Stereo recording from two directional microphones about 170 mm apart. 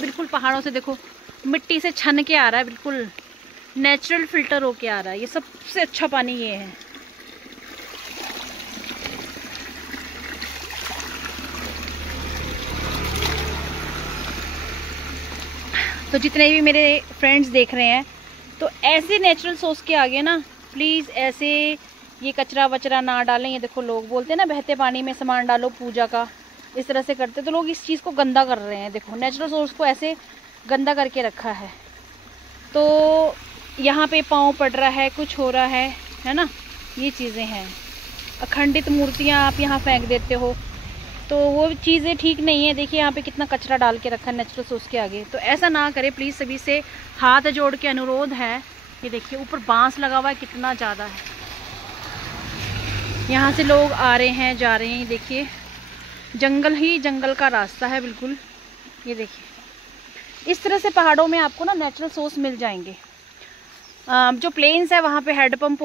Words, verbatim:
बिल्कुल पहाड़ों से देखो मिट्टी से छन के आ रहा है, बिल्कुल नेचुरल फिल्टर होके आ रहा है। ये सबसे अच्छा पानी ये है। तो जितने भी मेरे फ्रेंड्स देख रहे हैं तो ऐसे नेचुरल सोर्स के आगे ना प्लीज़ ऐसे ये कचरा वचरा ना डालें। ये देखो लोग बोलते हैं ना बहते पानी में सामान डालो पूजा का, इस तरह से करते तो लोग इस चीज़ को गंदा कर रहे हैं। देखो नेचुरल सोर्स को ऐसे गंदा करके रखा है। तो यहाँ पे पाँव पड़ रहा है, कुछ हो रहा है है ना, ये चीज़ें हैं। अखंडित मूर्तियाँ आप यहाँ फेंक देते हो तो वो चीज़ें ठीक नहीं है। देखिए यहाँ पे कितना कचरा डाल के रखा है नेचुरल सोर्स के आगे। तो ऐसा ना करें प्लीज़, सभी से हाथ जोड़ के अनुरोध है। ये देखिए ऊपर बांस लगा हुआ है, कितना ज़्यादा है। यहाँ से लोग आ रहे हैं जा रहे हैं। देखिए जंगल ही जंगल का रास्ता है बिल्कुल। ये देखिए इस तरह से पहाड़ों में आपको ना नेचुरल सोर्स मिल जाएंगे। जो प्लेन्स है वहाँ पे हैंडपम्प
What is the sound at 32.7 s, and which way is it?
Speech, 5° left (ahead or behind).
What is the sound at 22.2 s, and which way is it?
Speech, 5° left (ahead or behind).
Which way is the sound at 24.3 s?
5° left (ahead or behind).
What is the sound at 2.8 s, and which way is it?
Speech, 10° right (ahead or behind).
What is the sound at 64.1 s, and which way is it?
Speech, 10° left (ahead or behind).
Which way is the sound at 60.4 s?
20° left (ahead or behind).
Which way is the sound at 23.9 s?
10° right (ahead or behind).